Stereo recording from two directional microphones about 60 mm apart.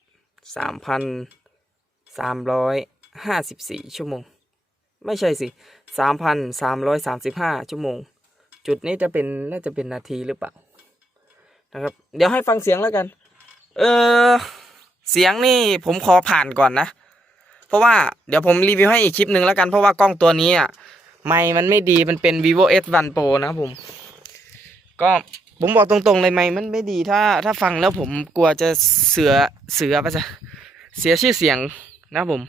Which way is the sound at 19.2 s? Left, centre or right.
Centre.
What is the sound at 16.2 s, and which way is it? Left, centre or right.
Speech, centre.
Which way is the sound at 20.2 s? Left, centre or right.
Centre.